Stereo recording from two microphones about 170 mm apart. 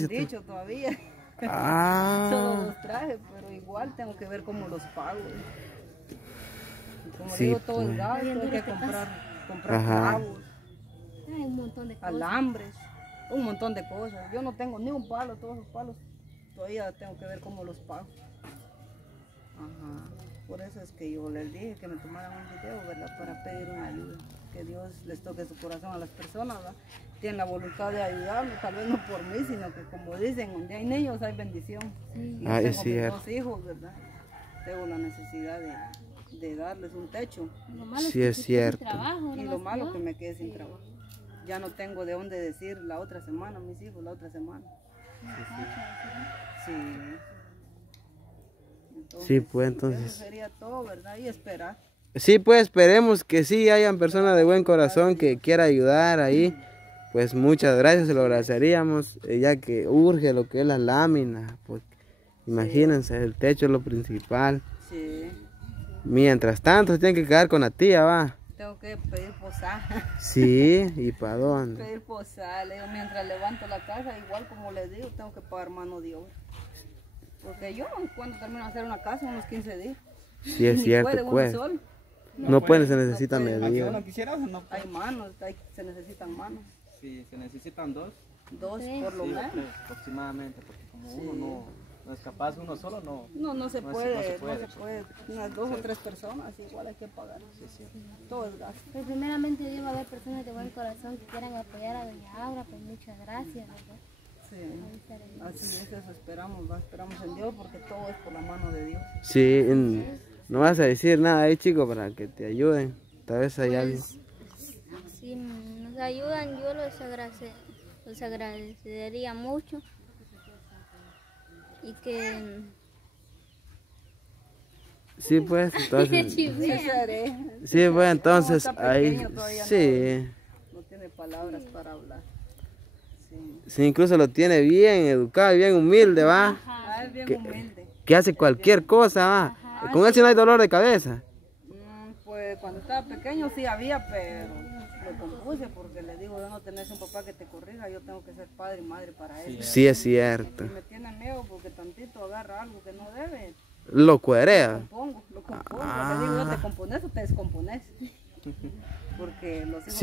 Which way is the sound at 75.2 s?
Centre (ahead or behind).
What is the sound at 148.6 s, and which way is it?
Speech, 15° left (ahead or behind).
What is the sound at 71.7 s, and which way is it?
Speech, 5° right (ahead or behind).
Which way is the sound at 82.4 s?
10° left (ahead or behind).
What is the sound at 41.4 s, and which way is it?
Speech, centre (ahead or behind).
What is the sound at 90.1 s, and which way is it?
Speech, 20° left (ahead or behind).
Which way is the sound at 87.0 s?
65° left (ahead or behind).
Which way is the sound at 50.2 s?
5° right (ahead or behind).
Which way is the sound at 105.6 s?
15° left (ahead or behind).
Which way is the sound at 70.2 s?
15° left (ahead or behind).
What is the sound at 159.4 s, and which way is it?
Speech, centre (ahead or behind).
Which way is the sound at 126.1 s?
75° left (ahead or behind).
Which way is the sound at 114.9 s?
45° right (ahead or behind).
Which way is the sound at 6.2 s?
10° left (ahead or behind).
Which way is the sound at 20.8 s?
Centre (ahead or behind).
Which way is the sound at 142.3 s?
5° left (ahead or behind).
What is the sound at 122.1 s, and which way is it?
A child's voice, 45° left (ahead or behind).